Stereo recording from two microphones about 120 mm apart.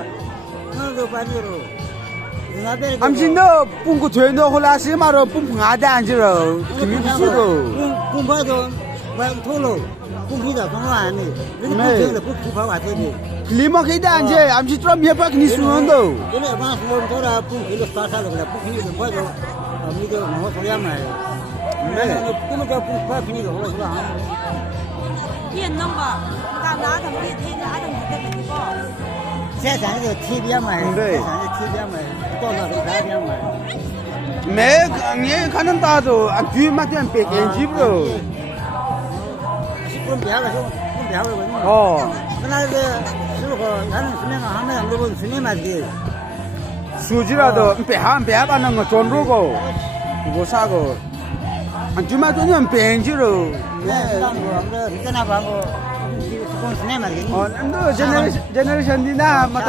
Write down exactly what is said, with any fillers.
Nado panjero. Amsindo pungku tuendo hola si maro pung pengada anjero. Kimi bisido. Pung pung pado, pung tolo, pung kita pengwan ni. Ini pung kita pung kita wajib ni. Lima kita anje, amsi tram dia pak ni suando. Ini apa semua tora pung kita start ada pula pung kita pado. Kami tu mahu seriam ni. Ini pung kita pung pado ni tu hola hola. Iya nombor, kita nak kami ini ada kita ni pun. 现在就贴边买，对，现在贴边买，多少都贴边买。没，你看能打着，啊，对嘛点别干净不？不别个就不别个问题。哦。那个师傅，咱们村里俺们那个村里买的，手机啦都别喊别把那个装入个，我啥个，啊，对嘛都点干净了。那那个，你在那办个？ Oh, itu generation generation di na mata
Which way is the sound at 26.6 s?
25° left (ahead or behind).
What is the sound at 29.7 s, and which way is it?
Speech, 25° left (ahead or behind).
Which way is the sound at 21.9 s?
20° right (ahead or behind).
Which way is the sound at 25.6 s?
5° left (ahead or behind).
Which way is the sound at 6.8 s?
35° right (ahead or behind).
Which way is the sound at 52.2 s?
45° right (ahead or behind).